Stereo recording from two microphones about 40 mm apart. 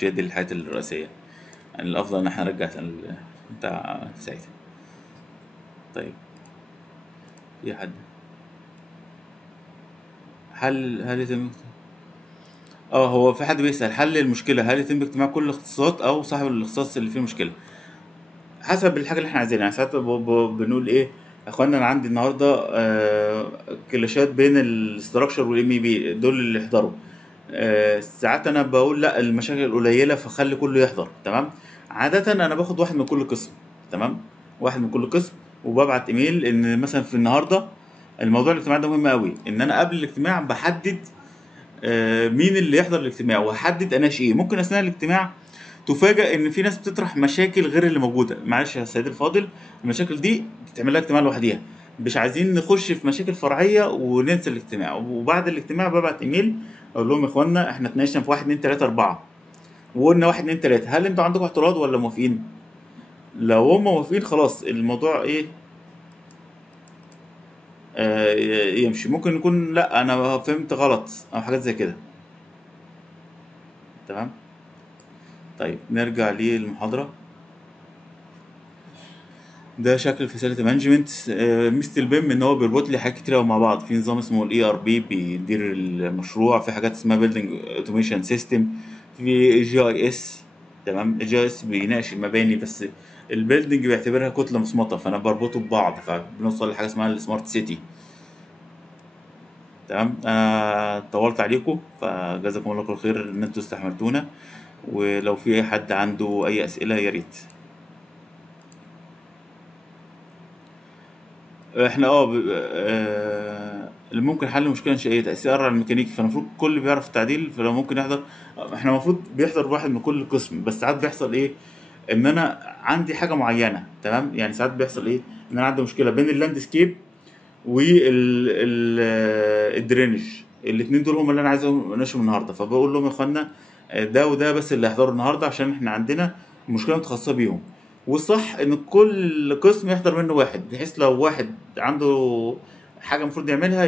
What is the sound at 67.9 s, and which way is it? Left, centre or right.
Speech, centre.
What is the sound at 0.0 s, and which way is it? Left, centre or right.
A man's voice, centre.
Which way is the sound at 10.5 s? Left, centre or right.
Centre.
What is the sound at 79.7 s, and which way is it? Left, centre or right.
A man's voice, centre.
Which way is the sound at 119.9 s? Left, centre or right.
Centre.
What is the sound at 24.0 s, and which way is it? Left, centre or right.
A man's voice, left.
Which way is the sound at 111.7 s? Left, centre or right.
Centre.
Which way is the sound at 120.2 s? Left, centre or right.
Left.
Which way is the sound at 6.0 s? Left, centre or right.
Centre.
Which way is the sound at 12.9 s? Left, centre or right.
Centre.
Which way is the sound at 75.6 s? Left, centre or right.
Centre.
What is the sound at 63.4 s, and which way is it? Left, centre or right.
A man's voice, centre.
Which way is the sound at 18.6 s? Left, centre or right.
Centre.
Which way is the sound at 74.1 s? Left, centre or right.
Centre.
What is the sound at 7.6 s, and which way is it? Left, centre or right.
A man's voice, centre.